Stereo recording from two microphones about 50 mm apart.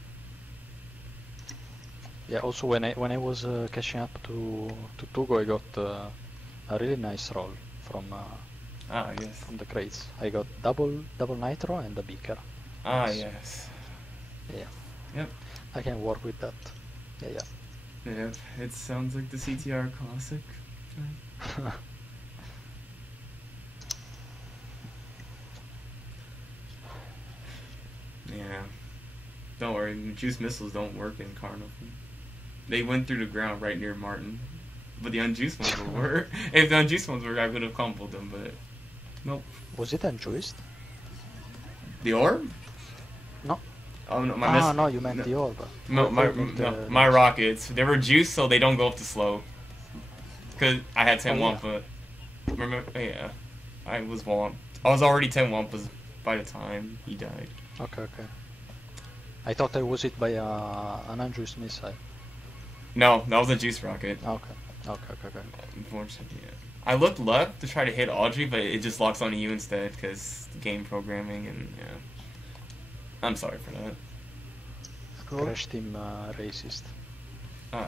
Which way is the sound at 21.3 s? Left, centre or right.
Centre.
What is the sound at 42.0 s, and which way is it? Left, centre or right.
Speech, centre.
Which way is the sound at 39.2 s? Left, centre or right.
Centre.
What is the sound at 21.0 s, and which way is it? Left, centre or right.
Speech, right.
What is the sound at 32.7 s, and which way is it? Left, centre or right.
Speech, centre.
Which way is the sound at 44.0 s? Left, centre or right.
Centre.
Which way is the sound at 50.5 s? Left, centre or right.
Centre.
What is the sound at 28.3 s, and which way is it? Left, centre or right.
Speech, centre.